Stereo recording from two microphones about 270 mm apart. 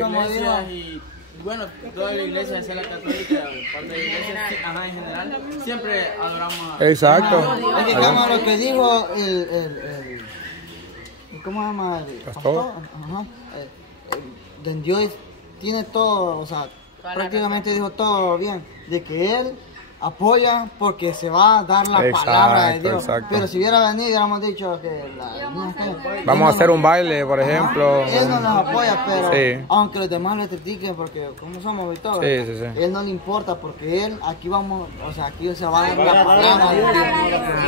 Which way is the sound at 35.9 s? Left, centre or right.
Left.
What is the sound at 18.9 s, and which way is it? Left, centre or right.
Speech, centre.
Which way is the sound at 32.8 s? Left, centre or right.
Centre.